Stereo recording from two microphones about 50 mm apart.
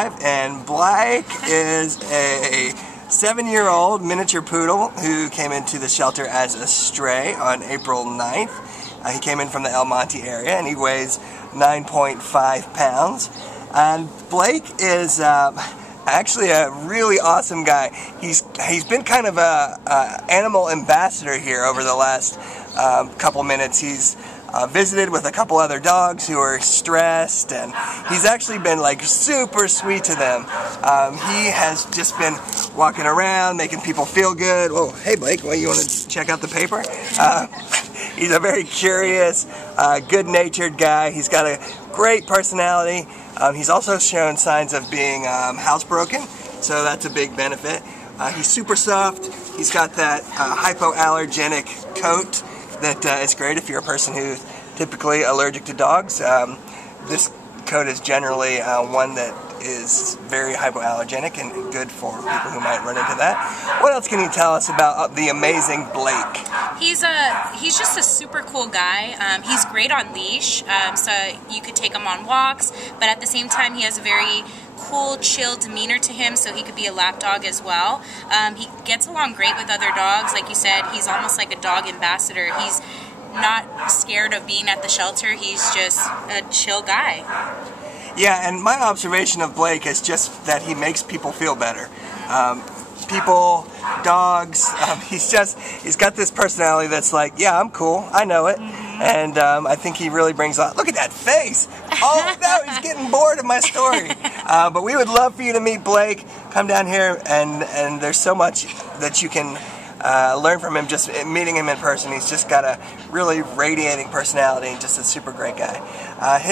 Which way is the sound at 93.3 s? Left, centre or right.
Centre.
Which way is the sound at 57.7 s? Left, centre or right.
Centre.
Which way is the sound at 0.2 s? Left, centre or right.
Centre.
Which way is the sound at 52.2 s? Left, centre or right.
Centre.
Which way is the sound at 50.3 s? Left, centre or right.
Right.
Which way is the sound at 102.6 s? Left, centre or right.
Centre.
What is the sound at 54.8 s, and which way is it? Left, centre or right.
Speech, centre.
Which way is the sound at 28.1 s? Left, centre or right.
Centre.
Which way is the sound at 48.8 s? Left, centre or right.
Centre.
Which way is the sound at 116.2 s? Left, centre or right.
Right.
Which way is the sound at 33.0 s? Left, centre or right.
Left.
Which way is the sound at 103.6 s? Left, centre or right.
Centre.